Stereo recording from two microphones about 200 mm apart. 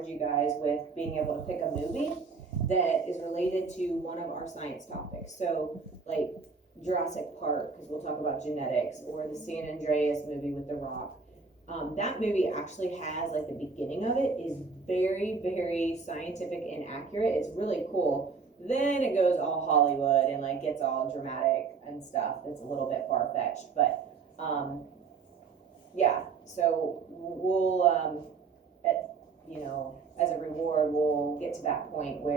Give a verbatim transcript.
you guys with being able to pick a movie that is related to one of our science topics. So like Jurassic Park, because we'll talk about genetics, or the San Andreas movie with The Rock. Um, that movie actually has, like, the beginning of it is very, very scientific and accurate. It's really cool. Then it goes all Hollywood and, like, gets all dramatic and stuff. That's a little bit far-fetched. But, um, yeah, so we'll, um, at, you know, as a reward, we'll get to that point where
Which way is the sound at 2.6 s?
35° left (ahead or behind).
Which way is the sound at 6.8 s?
35° left (ahead or behind).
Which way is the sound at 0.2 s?
35° left (ahead or behind).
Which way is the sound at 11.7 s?
35° left (ahead or behind).